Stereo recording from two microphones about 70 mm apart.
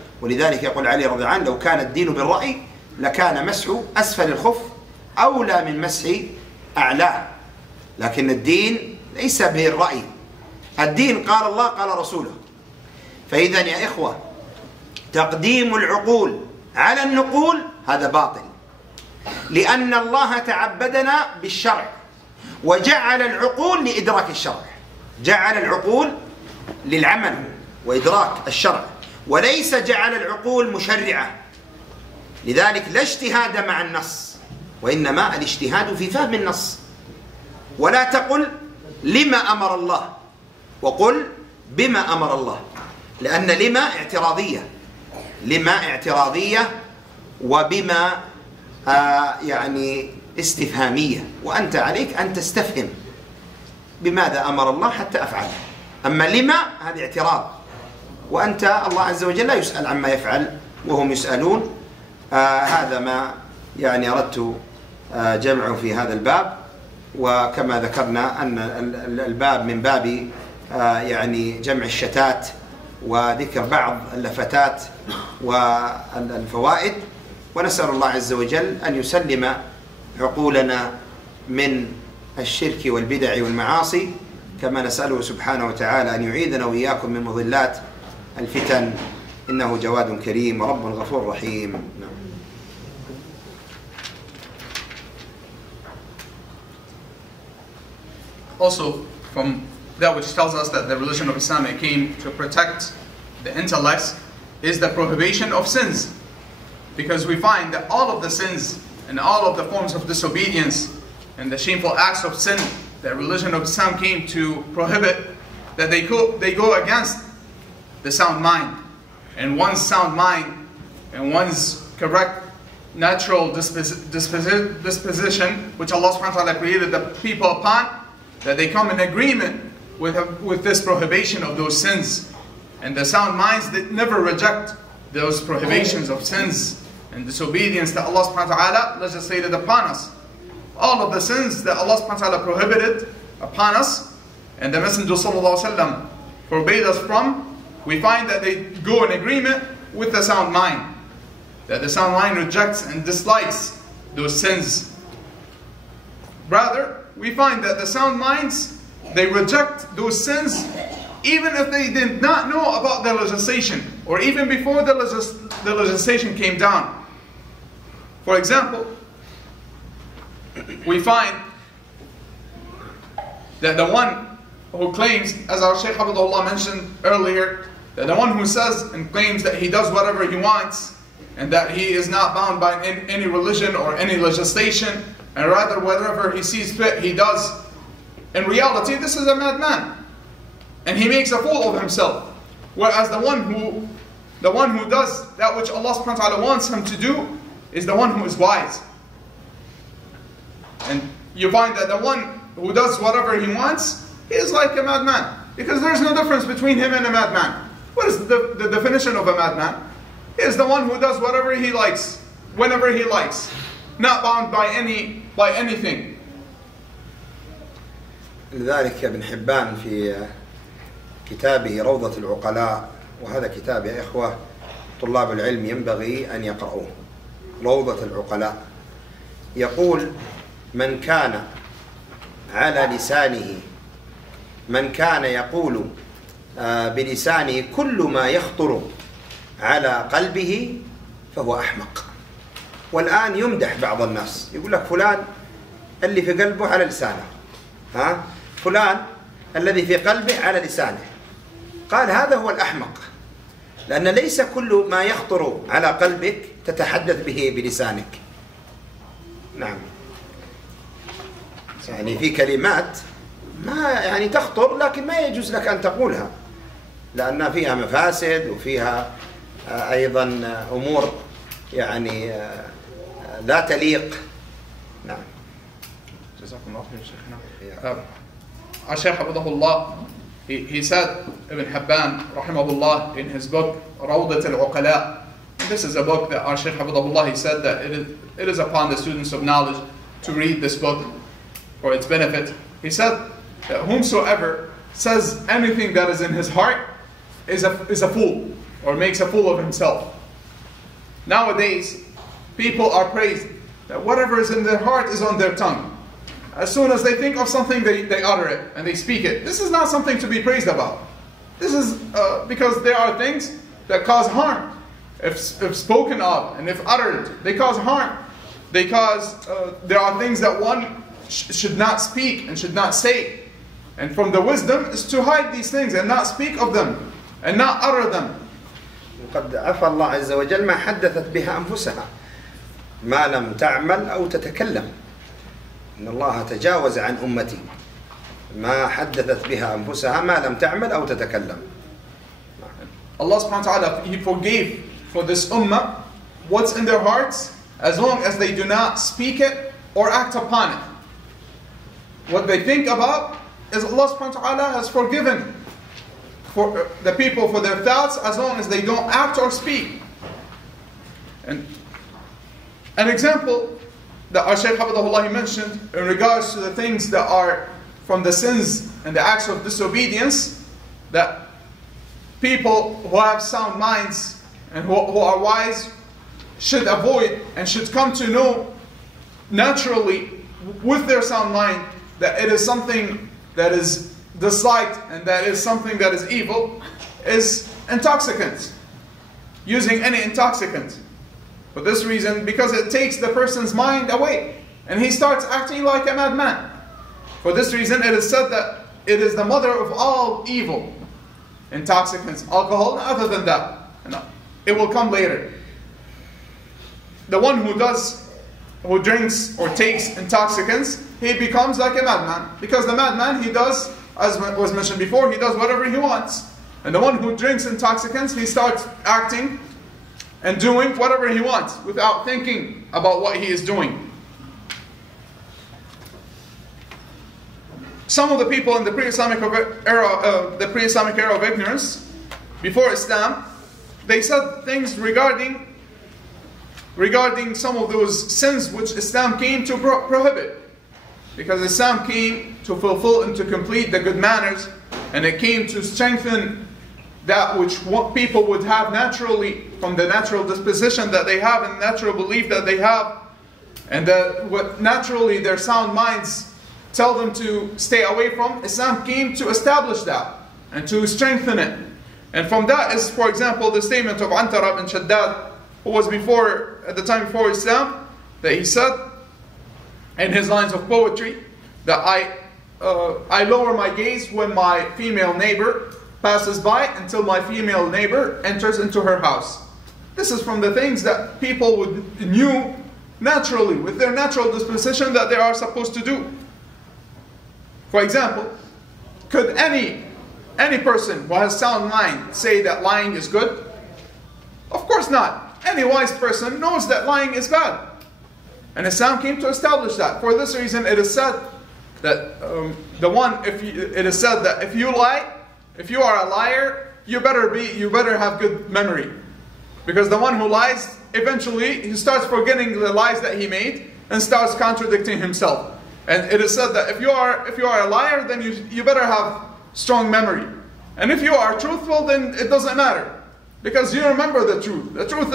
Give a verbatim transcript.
ولذلك يقول علي رضي الله عنه لو كان الدين بالرأي لكان مسح أسفل الخف أولى من مسح أعلاه، لكن الدين ليس بالرأي، الدين قال الله قال رسوله. فإذا يا إخوة تقديم العقول على النقول هذا باطل، لأن الله تعبدنا بالشرع وجعل العقول لإدراك الشرع، جعل العقول للعمل وإدراك الشرع، وليس جعل العقول مشرعة. لذلك لا اجتهاد مع النص، وإنما الاجتهاد في فهم النص. ولا تقل لما أمر الله، وقل بما أمر الله، لأن لما اعتراضية، لما اعتراضية وبما آه يعني استفهامية، وأنت عليك أن تستفهم بماذا أمر الله حتى أفعله. أما لما هذا اعتراض، وأنت الله عز وجل لا يسأل عما يفعل وهم يسألون. آه هذا ما يعني أردت آه جمعه في هذا الباب. وكما ذكرنا أن الباب من باب آه يعني جمع الشتات وذكر بعض اللفتات والفوائد، ونسأل الله عز وجل أن يسلم عقولنا من الشرك والبدع والمعاصي، كما نسأله سبحانه وتعالى أن يعيذنا وإياكم من مضلات الفتن، إنه جواد كريم ورب غفور رحيم. نعم. Also, from that which tells us that the religion of Islam came to protect the intellect is the prohibition of sins, because we find that all of the sins and all of the forms of disobedience and the shameful acts of sin that religion of Islam came to prohibit, that they go, they go against the sound mind, and one's sound mind and one's correct natural disposi disposi disposition, which Allah subhanahu wa ta'ala created the people upon, that they come in agreement with, with this prohibition of those sins. And the sound minds that never reject those prohibitions of sins and disobedience that Allah subhanahu wa ta'ala legislated upon us. All of the sins that Allah subhanahu wa ta'ala prohibited upon us and the Messenger sallallahu alaihi wasallam forbade us from, we find that they go in agreement with the sound mind. That the sound mind rejects and dislikes those sins. Rather, we find that the sound minds, they reject those sins even if they did not know about the legislation, or even before the, legis the legislation came down. For example, we find that the one who claims, as our Shaykh Abdullah mentioned earlier, that the one who says and claims that he does whatever he wants and that he is not bound by any religion or any legislation, and rather whatever he sees fit he does, in reality this is a madman, and he makes a fool of himself. Whereas the one who the one who does that which Allah subhanahu wa ta'ala wants him to do is the one who is wise. And you find that the one who does whatever he wants, he is like a madman, because there is no difference between him and a madman. What is the, the definition of a madman? He is the one who does whatever he likes, whenever he likes, not bound by any by anything. لذلك ابن حبان في كتابه روضة العقلاء، وهذا كتاب يا إخوة طلاب العلم ينبغي أن يقرؤوه، روضة العقلاء، يقول: من كان على لسانه من كان يقول بلسانه كل ما يخطر على قلبه فهو أحمق. والآن يمدح بعض الناس، يقول لك فلان اللي في قلبه على لسانه، ها فلان الذي في قلبه على لسانه. قال هذا هو الأحمق، لأن ليس كل ما يخطر على قلبك تتحدث به بلسانك. نعم، يعني في كلمات ما يعني تخطر لكن ما يجوز لك أن تقولها، لأن فيها مفاسد وفيها أيضا أمور يعني لا تليق. نعم. Jazakumullah khair, Shaykhina. Yeah. Uh, our Shaykh Abdullah, he, he said, Ibn Hibban, rahimahullah, in his book, Rawdat al-Uqala. This is a book that our Shaykh Abdullah, he said that it is, it is upon the students of knowledge to read this book for its benefit. He said that whomsoever says anything that is in his heart is a, is a fool, or makes a fool of himself. Nowadays, people are praised that whatever is in their heart is on their tongue. As soon as they think of something, they, they utter it and they speak it. This is not something to be praised about. This is uh, because there are things that cause harm. If, if spoken of and if uttered, they cause harm. They cause, uh, there are things that one sh should not speak and should not say. And from the wisdom is to hide these things and not speak of them and not utter them. وقد عفى الله عز وجل ما حدثت بها أنفسها ما لم تعمل أو تتكلم. إن الله تجاوز عن أمتي ما حدثت بها أنفسها ما لم تعمل أو تتكلم. Allah subhanahu wa ta'ala, He forgave for this ummah what's in their hearts as long as they do not speak it or act upon it. What they think about is Allah subhanahu wa ta'ala has forgiven for the people for their thoughts as long as they don't act or speak. And an example that our Shaykh Abdullah mentioned in regards to the things that are from the sins and the acts of disobedience, that people who have sound minds and who, who are wise should avoid and should come to know naturally with their sound mind that it is something that is disliked and that is something that is evil, is intoxicants. Using any intoxicant. For this reason, because it takes the person's mind away and he starts acting like a madman. For this reason, it is said that it is the mother of all evil. Intoxicants, alcohol, other than that. No, it will come later. The one who does, who drinks or takes intoxicants, he becomes like a madman. Because the madman, he does, as was mentioned before, he does whatever he wants. And the one who drinks intoxicants, he starts acting and doing whatever he wants without thinking about what he is doing. Some of the people in the pre-Islamic era, uh, the pre-Islamic era of ignorance, before Islam, they said things regarding regarding some of those sins which Islam came to pro prohibit. Because Islam came to fulfill and to complete the good manners, and it came to strengthen that which what people would have naturally from the natural disposition that they have and natural belief that they have, and that what naturally their sound minds tell them to stay away from. Islam came to establish that and to strengthen it. And from that is, for example, the statement of Antara bin Shaddad, who was before, at the time before Islam, that he said in his lines of poetry that I, uh, I lower my gaze when my female neighbor passes by until my female neighbor enters into her house. This is from the things that people would knew naturally, with their natural disposition, that they are supposed to do. For example, could any, any person who has sound mind say that lying is good? Of course not. Any wise person knows that lying is bad. And Islam came to establish that. For this reason, it is said that um, the one, if you, it is said that if you lie, if you are a liar, you better be, you better have good memory, because the one who lies, eventually he starts forgetting the lies that he made and starts contradicting himself. And it is said that if you are, if you are a liar, then you you better have strong memory. And if you are truthful, then it doesn't matter, because you remember the truth. The truth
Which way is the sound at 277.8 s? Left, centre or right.
Centre.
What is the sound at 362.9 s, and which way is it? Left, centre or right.
A man's voice, centre.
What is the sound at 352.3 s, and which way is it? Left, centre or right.
A man's voice, centre.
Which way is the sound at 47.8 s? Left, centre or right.
Centre.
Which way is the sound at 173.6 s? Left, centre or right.
Centre.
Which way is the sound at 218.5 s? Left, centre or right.
Centre.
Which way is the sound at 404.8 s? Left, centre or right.
Centre.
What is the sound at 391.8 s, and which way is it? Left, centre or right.
A man's voice, centre.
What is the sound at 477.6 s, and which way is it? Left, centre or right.
A man's voice, centre.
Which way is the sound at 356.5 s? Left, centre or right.
Centre.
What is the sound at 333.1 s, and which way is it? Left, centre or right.
Speech, centre.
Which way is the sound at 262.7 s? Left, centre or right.
Centre.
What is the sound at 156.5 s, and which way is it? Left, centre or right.
A man's voice, centre.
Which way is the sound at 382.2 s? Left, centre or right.
Centre.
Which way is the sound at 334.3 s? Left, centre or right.
Centre.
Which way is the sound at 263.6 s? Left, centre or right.
Centre.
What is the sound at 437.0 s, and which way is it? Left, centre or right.
A man's voice, centre.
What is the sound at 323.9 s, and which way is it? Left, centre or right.
A man's voice, centre.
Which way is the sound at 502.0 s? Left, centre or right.
Centre.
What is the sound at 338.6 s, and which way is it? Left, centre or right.
Speech, centre.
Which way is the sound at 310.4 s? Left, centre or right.
Centre.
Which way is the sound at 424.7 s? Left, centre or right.
Right.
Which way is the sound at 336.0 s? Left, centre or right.
Centre.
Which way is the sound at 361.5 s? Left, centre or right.
Centre.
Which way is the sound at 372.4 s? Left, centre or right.
Centre.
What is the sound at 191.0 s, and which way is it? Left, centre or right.
A man's voice, centre.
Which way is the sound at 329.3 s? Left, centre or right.
Centre.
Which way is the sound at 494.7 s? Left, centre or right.
Centre.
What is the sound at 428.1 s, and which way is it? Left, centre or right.
Speech, centre.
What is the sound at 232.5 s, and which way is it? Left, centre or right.
A man's voice, centre.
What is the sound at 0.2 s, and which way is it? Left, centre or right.
A man's voice, centre.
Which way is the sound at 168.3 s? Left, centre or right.
Centre.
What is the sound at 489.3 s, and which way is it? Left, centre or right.
A man's voice, centre.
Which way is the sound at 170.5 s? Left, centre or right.
Centre.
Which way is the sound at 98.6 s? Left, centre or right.
Centre.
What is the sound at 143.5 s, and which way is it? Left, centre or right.
A man's voice, centre.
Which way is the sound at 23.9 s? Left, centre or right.
Centre.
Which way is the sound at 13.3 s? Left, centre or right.
Centre.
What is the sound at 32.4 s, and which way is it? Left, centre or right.
Speech, centre.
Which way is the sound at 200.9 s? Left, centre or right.
Centre.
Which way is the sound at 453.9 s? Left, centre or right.
Centre.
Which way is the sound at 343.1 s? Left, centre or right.
Centre.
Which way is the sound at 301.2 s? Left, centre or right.
Centre.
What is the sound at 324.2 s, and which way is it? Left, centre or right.
A man's voice, centre.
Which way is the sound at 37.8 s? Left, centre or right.
Centre.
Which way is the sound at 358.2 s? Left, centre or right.
Centre.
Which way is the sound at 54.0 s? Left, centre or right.
Centre.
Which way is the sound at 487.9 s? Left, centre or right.
Centre.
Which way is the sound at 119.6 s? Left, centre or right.
Centre.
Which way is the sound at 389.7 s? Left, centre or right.
Centre.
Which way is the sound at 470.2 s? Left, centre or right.
Centre.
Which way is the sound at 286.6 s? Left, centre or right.
Centre.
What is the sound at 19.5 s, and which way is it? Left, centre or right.
A man's voice, centre.